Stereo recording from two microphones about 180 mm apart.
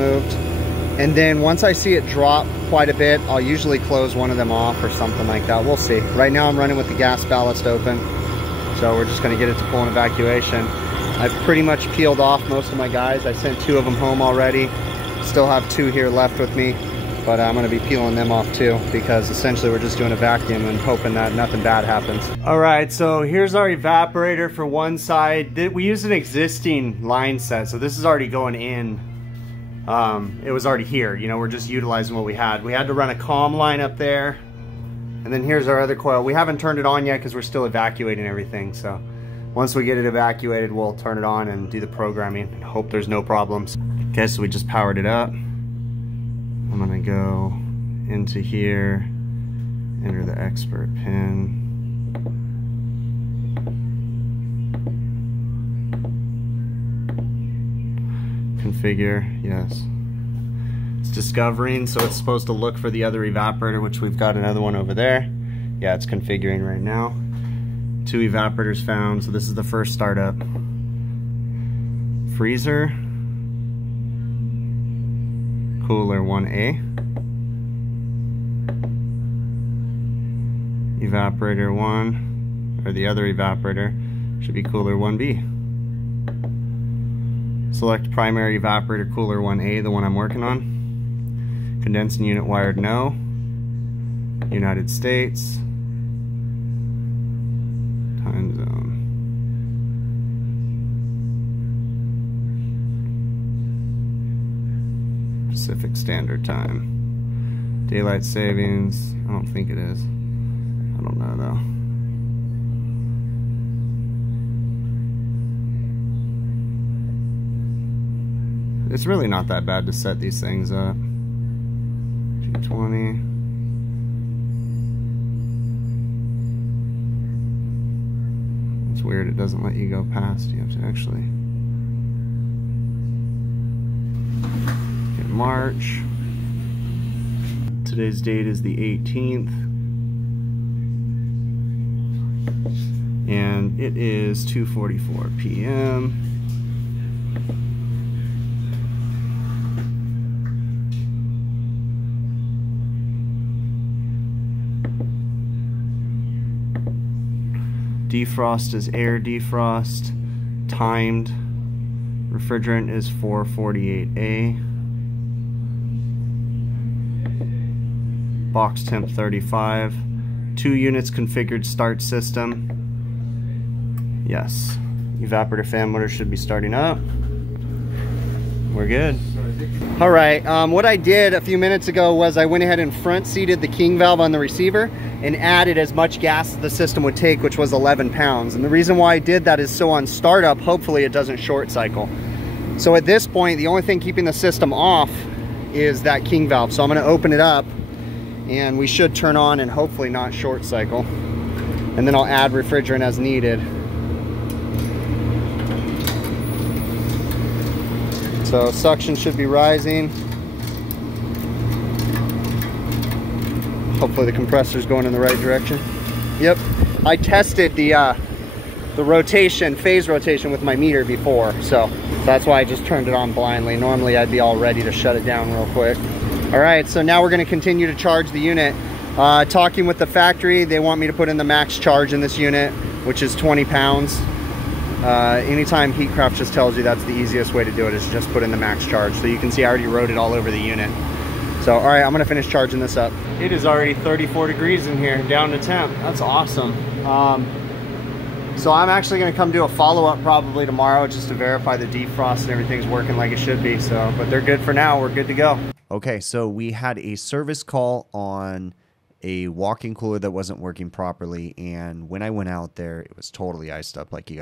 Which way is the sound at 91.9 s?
10° left (ahead or behind).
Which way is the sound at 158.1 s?
5° left (ahead or behind).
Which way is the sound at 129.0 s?
15° left (ahead or behind).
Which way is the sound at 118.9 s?
15° left (ahead or behind).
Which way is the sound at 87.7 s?
10° left (ahead or behind).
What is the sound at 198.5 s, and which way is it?
Speech, 45° left (ahead or behind).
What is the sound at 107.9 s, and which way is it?
Speech, 15° left (ahead or behind).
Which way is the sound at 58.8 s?
5° left (ahead or behind).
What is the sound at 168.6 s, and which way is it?
Speech, 5° left (ahead or behind).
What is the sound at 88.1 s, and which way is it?
Speech, 10° left (ahead or behind).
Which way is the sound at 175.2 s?
15° left (ahead or behind).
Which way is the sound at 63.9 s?
25° left (ahead or behind).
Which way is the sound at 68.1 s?
5° left (ahead or behind).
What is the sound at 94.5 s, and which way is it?
Speech, 10° left (ahead or behind).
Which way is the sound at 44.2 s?
10° left (ahead or behind).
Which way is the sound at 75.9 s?
10° left (ahead or behind).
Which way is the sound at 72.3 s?
10° left (ahead or behind).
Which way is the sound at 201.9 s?
Centre (ahead or behind).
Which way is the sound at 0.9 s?
5° left (ahead or behind).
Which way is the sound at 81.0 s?
10° left (ahead or behind).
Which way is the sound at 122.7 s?
15° left (ahead or behind).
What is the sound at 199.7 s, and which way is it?
Speech, 15° left (ahead or behind).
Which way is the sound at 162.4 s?
5° left (ahead or behind).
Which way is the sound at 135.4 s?
10° left (ahead or behind).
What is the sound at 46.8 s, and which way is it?
Speech, 10° left (ahead or behind).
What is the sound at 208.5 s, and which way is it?
Speech, 10° left (ahead or behind).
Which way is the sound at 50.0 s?
5° left (ahead or behind).